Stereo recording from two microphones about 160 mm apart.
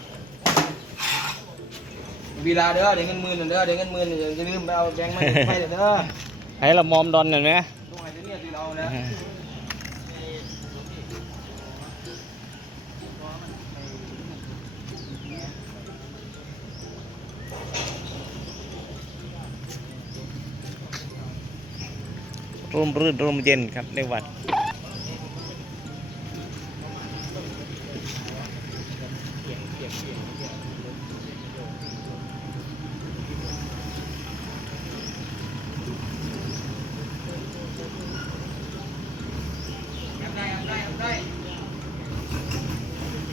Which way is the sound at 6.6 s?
25° right (ahead or behind).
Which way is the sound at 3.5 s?
25° left (ahead or behind).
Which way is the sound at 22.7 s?
15° right (ahead or behind).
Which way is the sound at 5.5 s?
20° left (ahead or behind).